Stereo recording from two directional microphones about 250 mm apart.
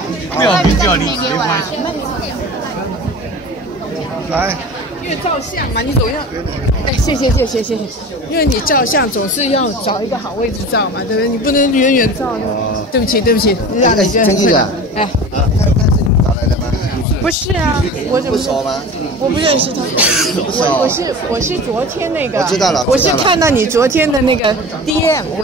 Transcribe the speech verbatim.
没有没有你没关系。来，因为照相嘛，你总要，哎，谢谢谢谢谢谢，因为你照相总是要找一个好位置照嘛，对不对？你不能远远照的。哦、对不起对不起，让你觉得很困难。哎，啊，他他是你找来的吗？不是啊，我怎么不熟吗？我不认识他，我我是我是昨天那个，我知道了，我是看到你昨天的那个 D M。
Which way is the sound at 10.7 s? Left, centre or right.
Left.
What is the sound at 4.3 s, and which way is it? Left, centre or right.
A man's voice, centre.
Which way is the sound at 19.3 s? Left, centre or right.
Right.